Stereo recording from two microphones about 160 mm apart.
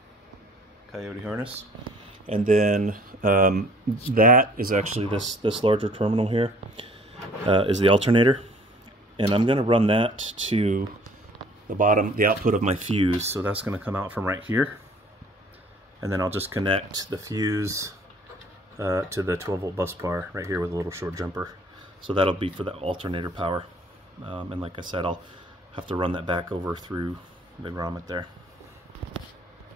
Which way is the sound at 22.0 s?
35° right (ahead or behind).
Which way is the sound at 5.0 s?
35° right (ahead or behind).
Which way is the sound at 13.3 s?
10° right (ahead or behind).